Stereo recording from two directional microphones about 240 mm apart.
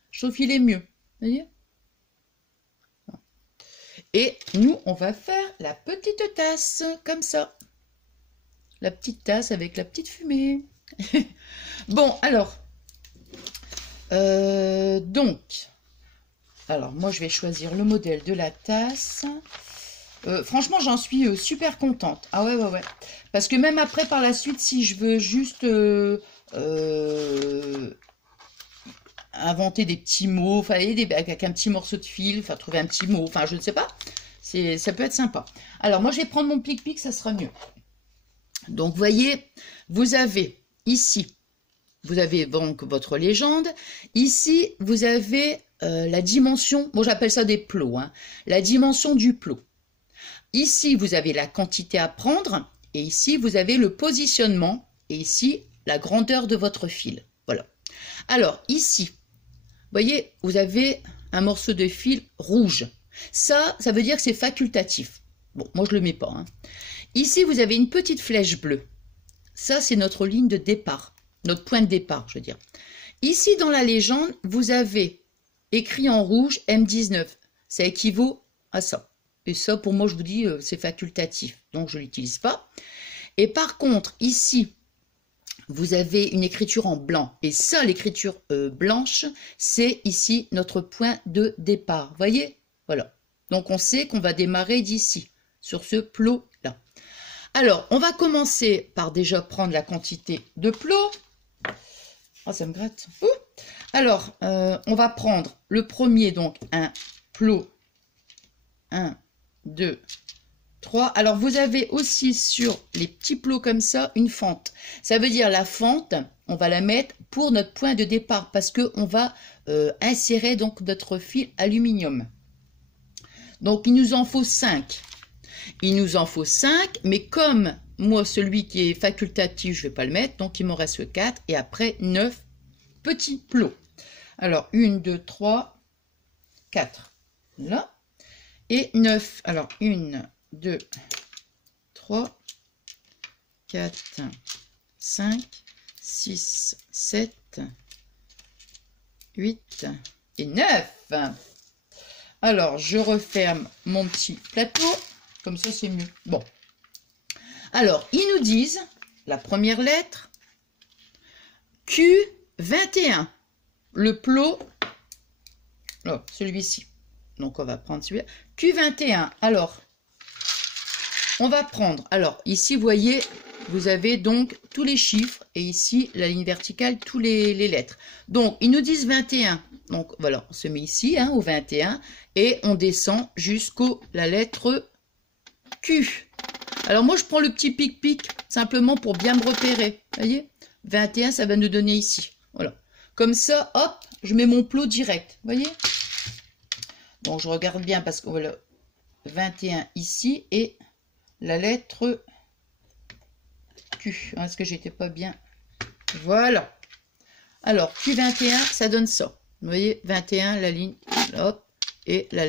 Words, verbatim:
Je trouve qu'il est mieux. Vous voyez? Et nous, on va faire la petite tasse, comme ça. La petite tasse avec la petite fumée. Bon, alors. Euh, donc. Alors, moi, je vais choisir le modèle de la tasse. Euh, franchement, j'en suis euh, super contente. Ah ouais, ouais, ouais. Parce que même après, par la suite, si je veux juste... Euh, euh, inventer des petits mots, enfin, avec un petit morceau de fil, enfin, trouver un petit mot, enfin, je ne sais pas. C'est, ça peut être sympa. Alors, moi, je vais prendre mon pic-pic, ça sera mieux. Donc, vous voyez, vous avez ici, vous avez donc votre légende. Ici, vous avez euh, la dimension, bon, j'appelle ça des plots, hein, la dimension du plot. Ici, vous avez la quantité à prendre, et ici, vous avez le positionnement, et ici, la grandeur de votre fil. Voilà. Alors, ici, vous voyez, vous avez un morceau de fil rouge. Ça, ça veut dire que c'est facultatif. Bon, moi, je ne le mets pas. Hein. Ici, vous avez une petite flèche bleue. Ça, c'est notre ligne de départ. Notre point de départ, je veux dire. Ici, dans la légende, vous avez écrit en rouge M dix-neuf. Ça équivaut à ça. Et ça, pour moi, je vous dis, c'est facultatif. Donc, je ne l'utilise pas. Et par contre, ici... vous avez une écriture en blanc. Et ça, l'écriture euh, blanche, c'est ici notre point de départ. Vous voyez? Voilà. Donc, on sait qu'on va démarrer d'ici, sur ce plot-là. Alors, on va commencer par déjà prendre la quantité de plot. Oh, ça me gratte. Ouh. Alors, euh, on va prendre le premier, donc, un plot. un, deux, trois. Alors, vous avez aussi sur les petits plots comme ça, une fente. Ça veut dire la fente, on va la mettre pour notre point de départ parce qu'on va euh, insérer donc notre fil aluminium. Donc, il nous en faut cinq. Il nous en faut cinq, mais comme moi, celui qui est facultatif, je ne vais pas le mettre, donc il m'en reste quatre et après neuf petits plots. Alors, un, deux, trois, quatre. Là. Et neuf. Alors, un, deux, trois, quatre, cinq, six, sept, huit et neuf. Alors, je referme mon petit plateau. Comme ça, c'est mieux. Bon. Alors, ils nous disent, la première lettre, Q vingt et un. Le plot, oh, celui-ci. Donc, on va prendre celui-là. Q vingt et un. Alors, on va prendre, alors ici vous voyez, vous avez donc tous les chiffres et ici la ligne verticale, tous les, les lettres. Donc ils nous disent vingt et un, donc voilà, on se met ici hein, au vingt et un et on descend jusqu'au la lettre Q. Alors moi je prends le petit pic-pic simplement pour bien me repérer, vous voyez, vingt et un ça va nous donner ici, voilà. Comme ça, hop, je mets mon plot direct, vous voyez. Donc je regarde bien parce que voilà, vingt et un ici et la lettre Q. Est-ce que j'étais pas bien? Voilà. Alors, Q vingt et un, ça donne ça. Vous voyez, vingt et un, la ligne, hop, et la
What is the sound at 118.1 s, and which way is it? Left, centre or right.
Speech, left.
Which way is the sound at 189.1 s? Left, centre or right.
Left.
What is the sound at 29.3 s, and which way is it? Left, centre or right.
A man's voice, left.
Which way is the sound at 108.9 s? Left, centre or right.
Left.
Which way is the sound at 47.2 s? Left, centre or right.
Left.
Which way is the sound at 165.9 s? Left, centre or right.
Left.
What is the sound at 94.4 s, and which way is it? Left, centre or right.
Speech, left.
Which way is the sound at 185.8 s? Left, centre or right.
Left.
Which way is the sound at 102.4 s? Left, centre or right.
Left.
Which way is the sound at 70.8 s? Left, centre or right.
Left.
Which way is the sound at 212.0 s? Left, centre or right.
Left.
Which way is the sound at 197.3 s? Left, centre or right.
Left.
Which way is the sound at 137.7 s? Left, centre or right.
Left.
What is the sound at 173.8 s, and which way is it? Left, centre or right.
Speech, left.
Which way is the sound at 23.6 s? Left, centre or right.
Left.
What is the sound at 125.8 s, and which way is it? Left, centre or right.
Speech, left.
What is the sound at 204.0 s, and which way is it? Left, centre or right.
Speech, left.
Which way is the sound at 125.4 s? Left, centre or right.
Left.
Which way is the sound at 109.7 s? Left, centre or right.
Left.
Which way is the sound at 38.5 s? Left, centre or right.
Left.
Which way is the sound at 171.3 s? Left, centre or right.
Left.